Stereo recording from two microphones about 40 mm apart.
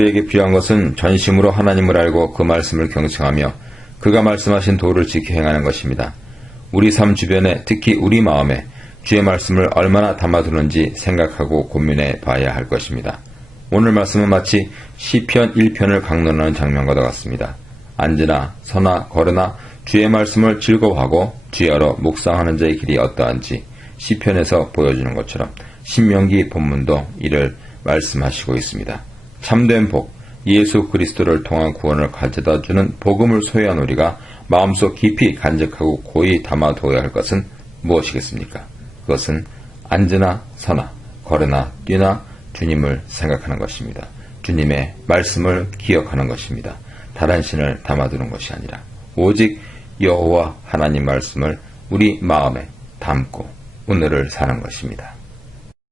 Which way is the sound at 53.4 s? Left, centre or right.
Centre.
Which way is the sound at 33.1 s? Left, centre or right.
Centre.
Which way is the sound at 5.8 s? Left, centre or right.
Centre.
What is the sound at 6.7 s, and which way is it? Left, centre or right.
A man's voice, centre.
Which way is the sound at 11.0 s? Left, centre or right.
Centre.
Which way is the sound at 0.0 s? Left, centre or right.
Centre.